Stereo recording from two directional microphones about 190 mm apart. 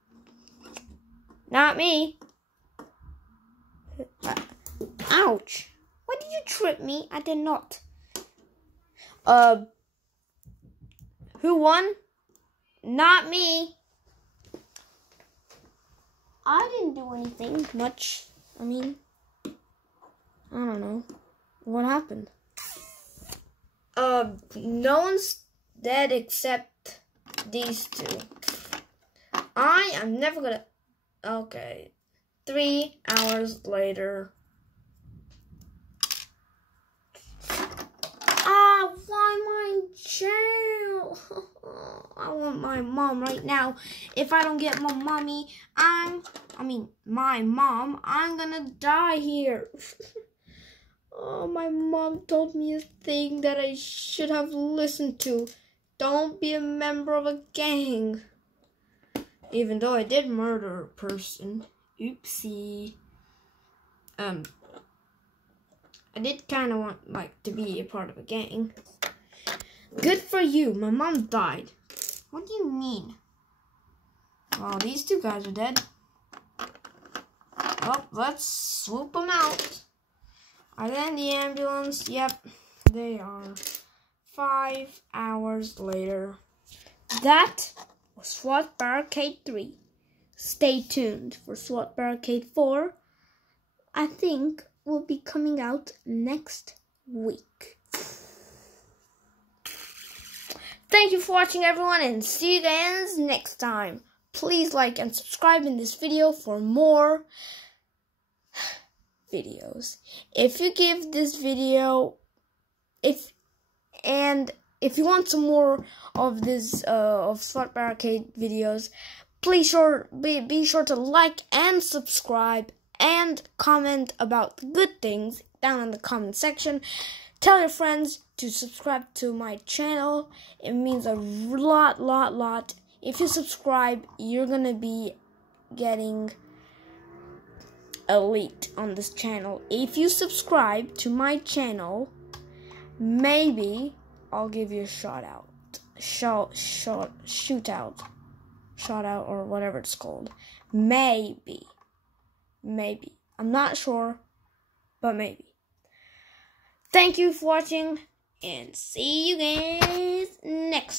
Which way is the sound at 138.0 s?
25° right (ahead or behind).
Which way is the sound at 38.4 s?
Centre (ahead or behind).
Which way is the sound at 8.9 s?
20° right (ahead or behind).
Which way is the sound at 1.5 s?
5° right (ahead or behind).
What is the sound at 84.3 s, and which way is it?
A woman's voice, 5° right (ahead or behind).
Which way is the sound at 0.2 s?
5° right (ahead or behind).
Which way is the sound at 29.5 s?
Centre (ahead or behind).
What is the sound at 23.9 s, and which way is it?
Speech, centre (ahead or behind).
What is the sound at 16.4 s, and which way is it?
A child's voice, 35° right (ahead or behind).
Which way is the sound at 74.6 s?
5° right (ahead or behind).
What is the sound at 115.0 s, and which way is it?
Speech, 30° right (ahead or behind).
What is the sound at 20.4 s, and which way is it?
Speech, 20° right (ahead or behind).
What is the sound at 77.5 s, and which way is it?
Shuffling cards, 15° right (ahead or behind).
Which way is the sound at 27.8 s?
15° right (ahead or behind).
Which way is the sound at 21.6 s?
20° right (ahead or behind).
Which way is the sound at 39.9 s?
10° left (ahead or behind).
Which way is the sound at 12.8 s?
5° right (ahead or behind).